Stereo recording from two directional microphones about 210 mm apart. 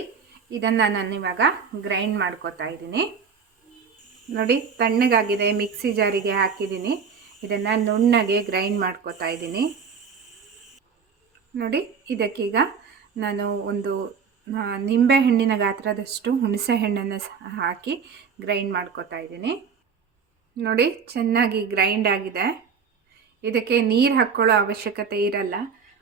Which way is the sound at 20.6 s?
50° right (ahead or behind).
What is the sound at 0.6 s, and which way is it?
Speech, 55° right (ahead or behind).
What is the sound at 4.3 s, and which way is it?
A woman's voice, 50° right (ahead or behind).